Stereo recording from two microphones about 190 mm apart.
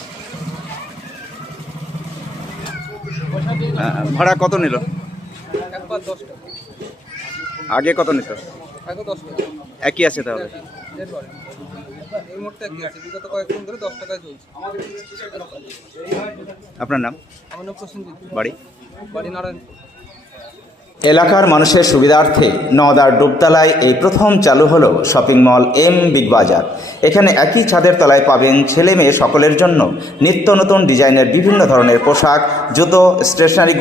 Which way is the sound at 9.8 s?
5° left (ahead or behind).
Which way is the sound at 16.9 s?
5° left (ahead or behind).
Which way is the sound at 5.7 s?
5° left (ahead or behind).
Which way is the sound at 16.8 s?
Centre (ahead or behind).